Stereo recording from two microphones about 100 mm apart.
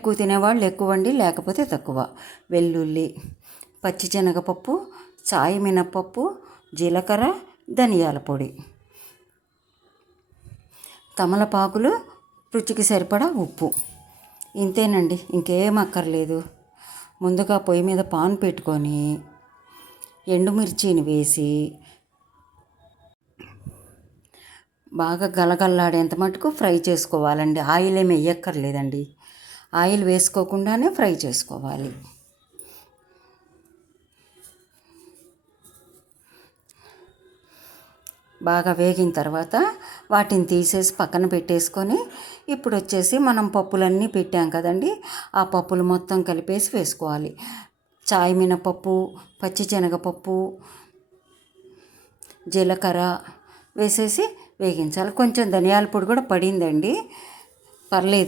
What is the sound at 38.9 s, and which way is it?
A woman's voice, 40° right (ahead or behind).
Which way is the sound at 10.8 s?
25° right (ahead or behind).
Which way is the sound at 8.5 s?
10° right (ahead or behind).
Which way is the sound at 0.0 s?
40° right (ahead or behind).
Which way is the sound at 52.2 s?
30° right (ahead or behind).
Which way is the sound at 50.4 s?
15° right (ahead or behind).